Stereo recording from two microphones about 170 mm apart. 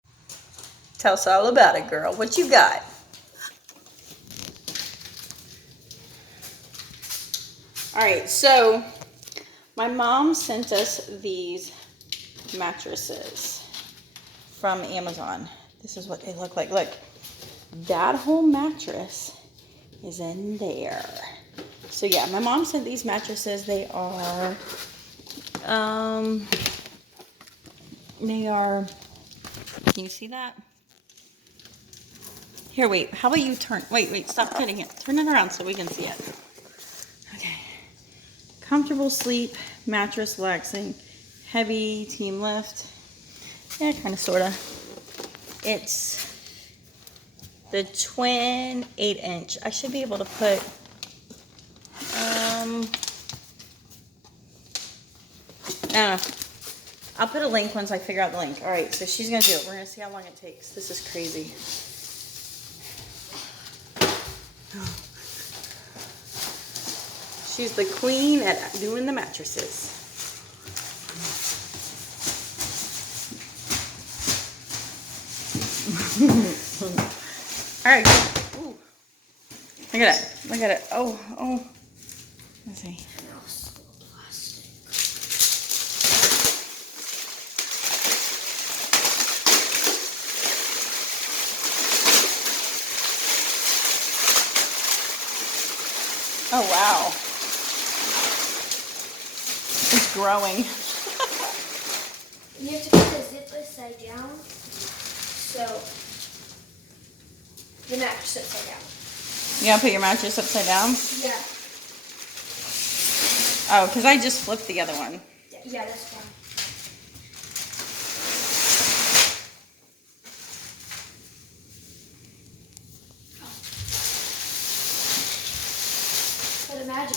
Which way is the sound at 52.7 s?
10° left (ahead or behind).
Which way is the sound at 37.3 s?
15° right (ahead or behind).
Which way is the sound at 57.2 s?
10° right (ahead or behind).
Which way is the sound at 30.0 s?
40° right (ahead or behind).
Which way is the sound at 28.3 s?
40° right (ahead or behind).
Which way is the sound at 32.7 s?
35° right (ahead or behind).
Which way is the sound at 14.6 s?
25° right (ahead or behind).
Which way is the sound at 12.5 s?
30° right (ahead or behind).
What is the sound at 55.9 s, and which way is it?
Crumpling, 10° left (ahead or behind).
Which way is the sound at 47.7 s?
5° right (ahead or behind).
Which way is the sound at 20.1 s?
25° right (ahead or behind).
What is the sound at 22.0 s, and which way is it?
Speech, 25° right (ahead or behind).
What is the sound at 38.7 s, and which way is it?
Speech, 15° right (ahead or behind).